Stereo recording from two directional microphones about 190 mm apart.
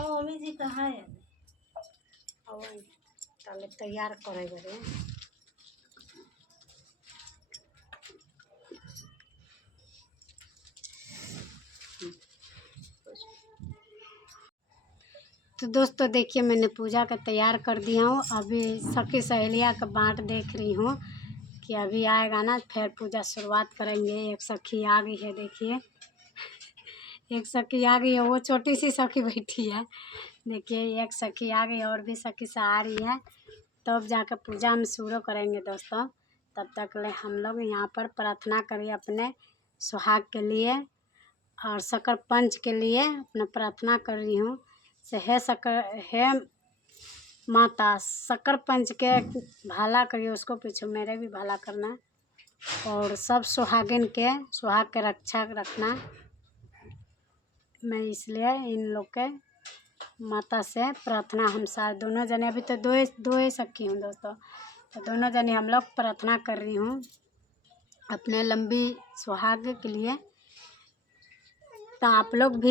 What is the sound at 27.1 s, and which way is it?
Speech, 25° left (ahead or behind).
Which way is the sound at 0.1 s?
40° right (ahead or behind).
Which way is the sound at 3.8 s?
Centre (ahead or behind).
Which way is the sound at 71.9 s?
15° left (ahead or behind).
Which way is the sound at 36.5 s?
20° left (ahead or behind).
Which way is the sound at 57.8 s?
15° left (ahead or behind).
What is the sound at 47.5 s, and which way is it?
Speech, 15° left (ahead or behind).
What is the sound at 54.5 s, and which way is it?
A woman's voice, 15° left (ahead or behind).